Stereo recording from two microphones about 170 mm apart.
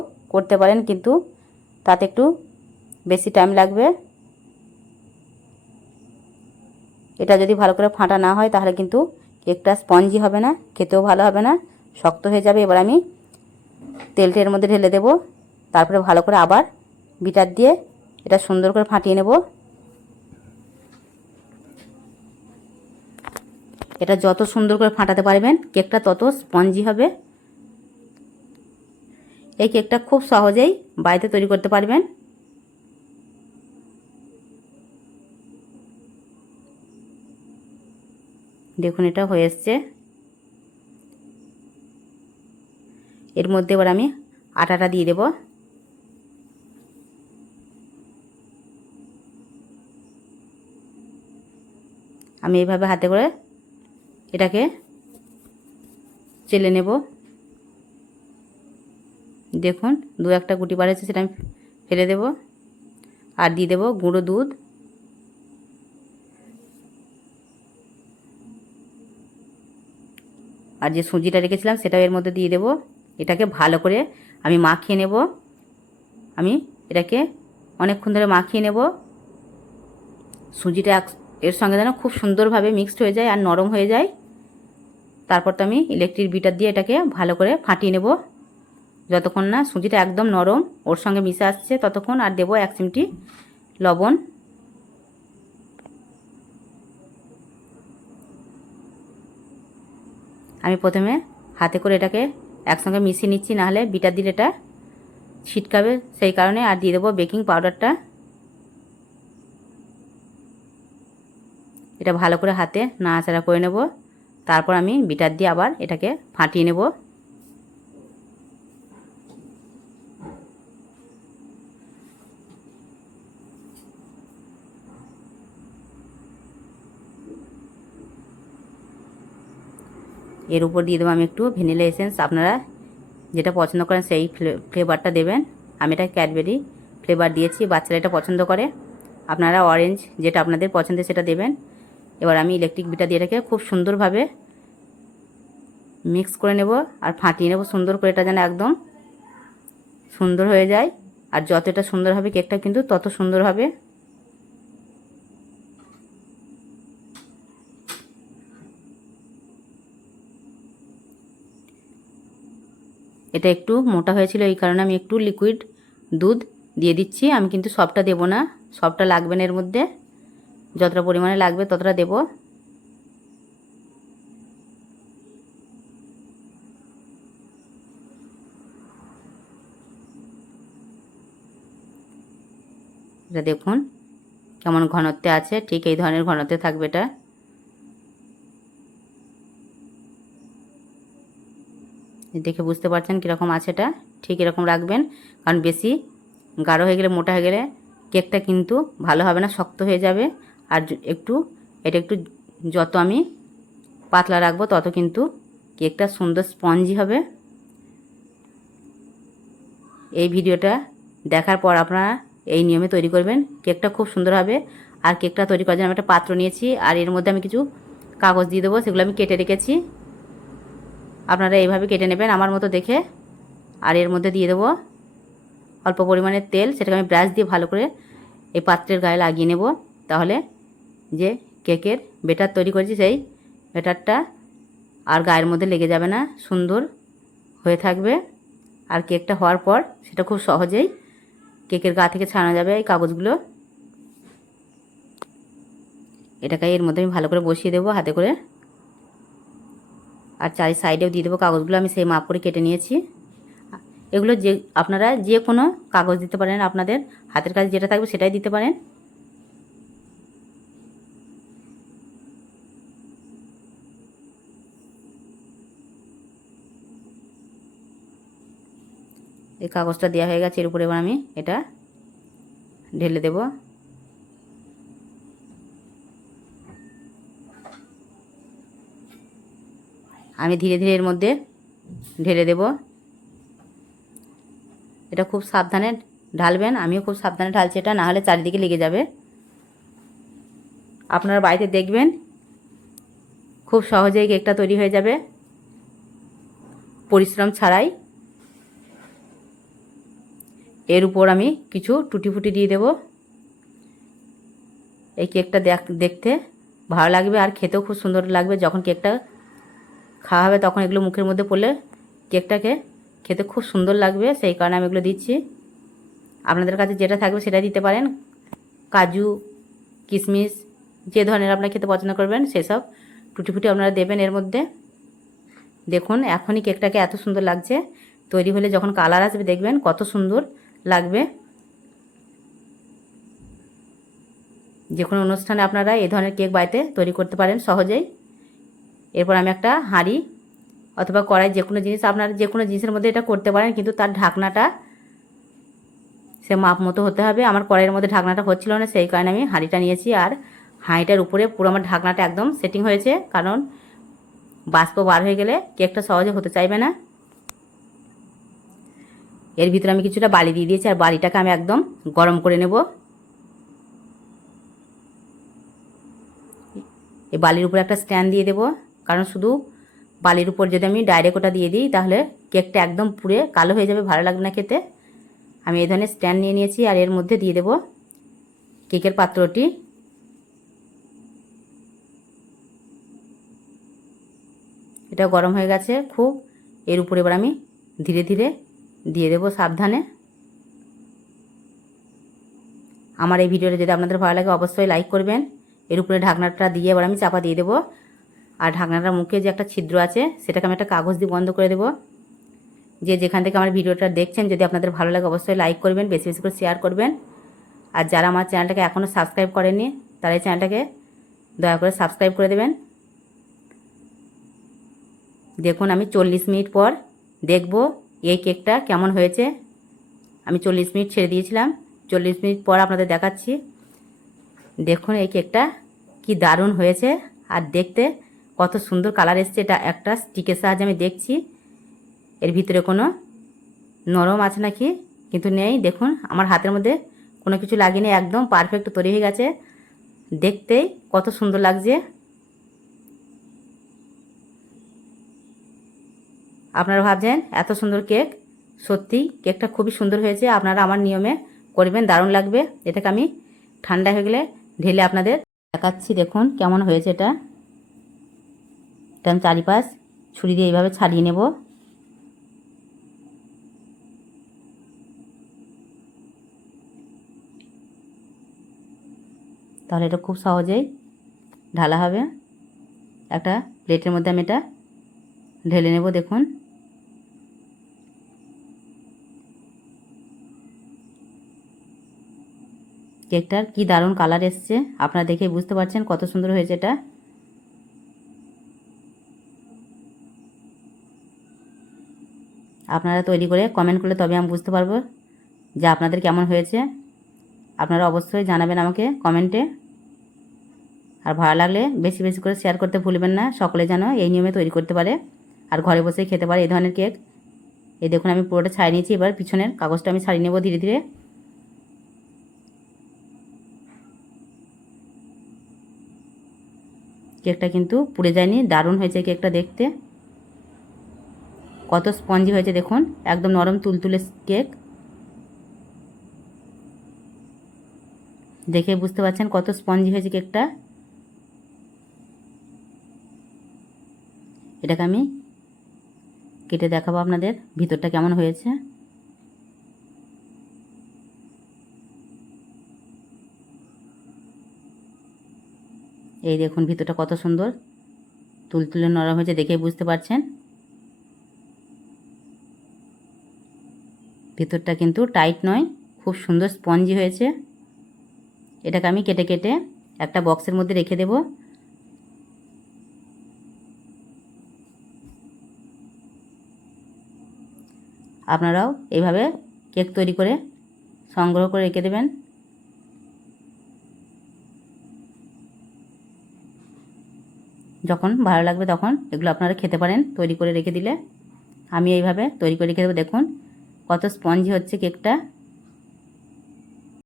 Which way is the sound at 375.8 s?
15° left (ahead or behind).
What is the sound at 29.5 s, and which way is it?
A woman's voice, 15° left (ahead or behind).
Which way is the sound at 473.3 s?
15° left (ahead or behind).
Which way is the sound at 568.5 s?
10° left (ahead or behind).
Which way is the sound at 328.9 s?
10° left (ahead or behind).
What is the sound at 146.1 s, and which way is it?
A woman's voice, 10° left (ahead or behind).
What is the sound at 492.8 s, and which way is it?
A woman's voice, 15° left (ahead or behind).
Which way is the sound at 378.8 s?
15° left (ahead or behind).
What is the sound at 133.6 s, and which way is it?
A woman's voice, 10° left (ahead or behind).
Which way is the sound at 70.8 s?
10° left (ahead or behind).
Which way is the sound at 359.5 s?
10° left (ahead or behind).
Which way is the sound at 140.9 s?
10° left (ahead or behind).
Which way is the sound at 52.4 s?
10° left (ahead or behind).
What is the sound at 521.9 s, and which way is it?
A woman's voice, 10° left (ahead or behind).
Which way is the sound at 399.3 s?
10° left (ahead or behind).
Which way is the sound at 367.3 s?
15° left (ahead or behind).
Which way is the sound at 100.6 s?
10° left (ahead or behind).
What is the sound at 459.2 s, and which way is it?
A woman's voice, 15° left (ahead or behind).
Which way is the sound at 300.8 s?
5° left (ahead or behind).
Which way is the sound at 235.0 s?
5° left (ahead or behind).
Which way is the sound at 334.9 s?
10° left (ahead or behind).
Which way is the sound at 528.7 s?
10° left (ahead or behind).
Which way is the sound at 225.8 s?
5° left (ahead or behind).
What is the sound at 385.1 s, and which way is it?
A woman's voice, 15° left (ahead or behind).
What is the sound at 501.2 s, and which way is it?
A woman's voice, 10° left (ahead or behind).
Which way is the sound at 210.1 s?
10° left (ahead or behind).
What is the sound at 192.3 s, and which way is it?
A woman's voice, 5° left (ahead or behind).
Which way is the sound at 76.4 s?
10° left (ahead or behind).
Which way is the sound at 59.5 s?
Centre (ahead or behind).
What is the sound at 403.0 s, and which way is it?
A woman's voice, 10° left (ahead or behind).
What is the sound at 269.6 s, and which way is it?
A woman's voice, 10° left (ahead or behind).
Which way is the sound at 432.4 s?
10° left (ahead or behind).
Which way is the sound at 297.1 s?
5° left (ahead or behind).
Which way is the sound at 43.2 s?
10° left (ahead or behind).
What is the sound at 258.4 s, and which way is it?
A woman's voice, 10° left (ahead or behind).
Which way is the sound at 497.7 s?
10° left (ahead or behind).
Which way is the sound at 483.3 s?
10° left (ahead or behind).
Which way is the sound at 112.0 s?
10° left (ahead or behind).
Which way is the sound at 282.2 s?
5° left (ahead or behind).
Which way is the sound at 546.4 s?
10° left (ahead or behind).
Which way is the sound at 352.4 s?
5° left (ahead or behind).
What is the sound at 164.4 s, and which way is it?
A woman's voice, 5° left (ahead or behind).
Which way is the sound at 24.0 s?
15° left (ahead or behind).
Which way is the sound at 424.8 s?
10° left (ahead or behind).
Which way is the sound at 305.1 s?
10° left (ahead or behind).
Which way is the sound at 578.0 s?
10° left (ahead or behind).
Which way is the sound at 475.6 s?
15° left (ahead or behind).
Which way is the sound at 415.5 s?
10° left (ahead or behind).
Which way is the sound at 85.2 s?
10° left (ahead or behind).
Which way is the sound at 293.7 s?
5° left (ahead or behind).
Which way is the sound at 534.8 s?
10° left (ahead or behind).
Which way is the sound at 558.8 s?
Centre (ahead or behind).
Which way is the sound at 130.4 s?
10° left (ahead or behind).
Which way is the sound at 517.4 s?
5° left (ahead or behind).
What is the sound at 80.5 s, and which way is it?
A woman's voice, 10° left (ahead or behind).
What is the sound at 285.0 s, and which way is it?
A woman's voice, centre (ahead or behind).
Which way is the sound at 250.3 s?
5° left (ahead or behind).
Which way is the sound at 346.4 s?
10° left (ahead or behind).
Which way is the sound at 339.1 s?
10° left (ahead or behind).